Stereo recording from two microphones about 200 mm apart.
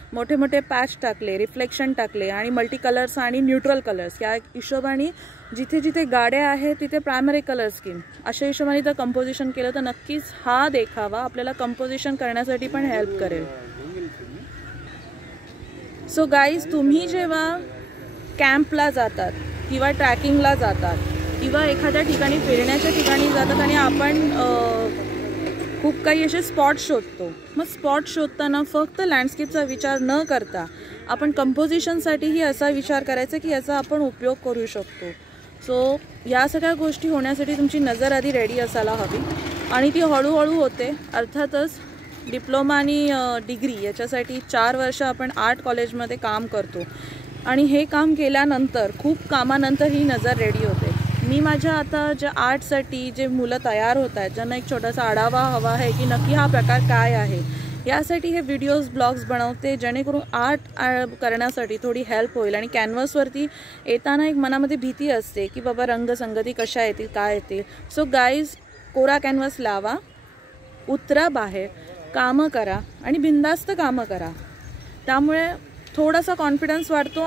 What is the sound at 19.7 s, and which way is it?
Speech, centre (ahead or behind).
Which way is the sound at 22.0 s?
45° right (ahead or behind).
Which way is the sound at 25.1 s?
55° left (ahead or behind).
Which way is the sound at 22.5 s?
55° right (ahead or behind).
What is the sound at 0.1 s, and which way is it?
Speech, 10° right (ahead or behind).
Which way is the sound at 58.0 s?
Centre (ahead or behind).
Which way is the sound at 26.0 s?
5° right (ahead or behind).